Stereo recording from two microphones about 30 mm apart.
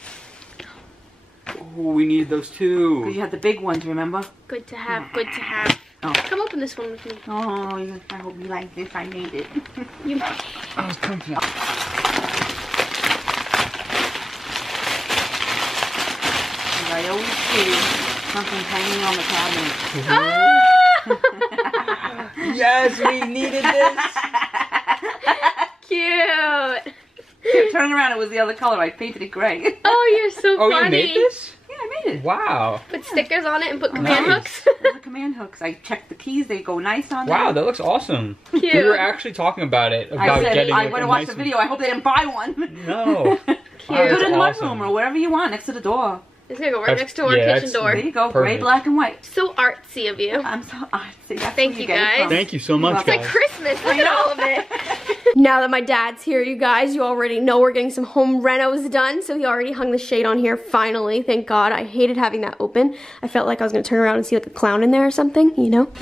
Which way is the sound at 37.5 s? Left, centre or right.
Right.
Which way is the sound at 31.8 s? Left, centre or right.
Right.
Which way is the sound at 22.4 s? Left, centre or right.
Right.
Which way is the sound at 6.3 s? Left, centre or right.
Centre.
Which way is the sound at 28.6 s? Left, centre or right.
Centre.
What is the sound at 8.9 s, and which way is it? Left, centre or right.
Speech, centre.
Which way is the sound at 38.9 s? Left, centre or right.
Right.